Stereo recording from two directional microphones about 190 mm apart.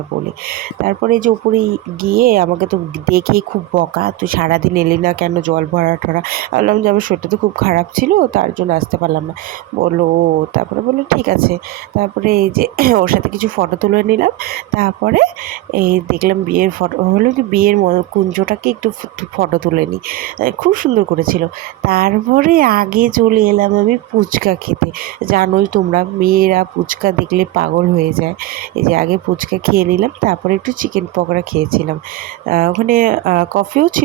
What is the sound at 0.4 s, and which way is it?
Speech, 50° right (ahead or behind).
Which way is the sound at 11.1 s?
50° right (ahead or behind).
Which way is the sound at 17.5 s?
45° right (ahead or behind).